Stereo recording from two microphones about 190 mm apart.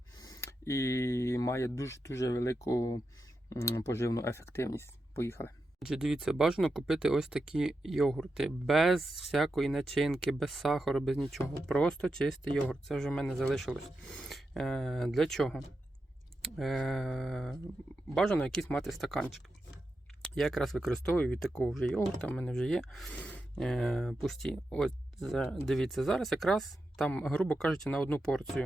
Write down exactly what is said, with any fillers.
і має дуже-дуже велику поживну ефективність. Поїхали. Отже, дивіться, бажано купити ось такі йогурти. Без всякої начинки, без сахару, без нічого. Просто чистий йогурт. Це вже в мене залишилось. Е, для чого? Е, бажано якийсь мати стаканчик. Я якраз використовую від такого вже йогурта, в мене вже є е, пусті. Ось, дивіться, зараз якраз там, грубо кажучи, на одну порцію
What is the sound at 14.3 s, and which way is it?
Speech, centre (ahead or behind).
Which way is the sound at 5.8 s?
Centre (ahead or behind).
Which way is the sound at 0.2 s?
20° left (ahead or behind).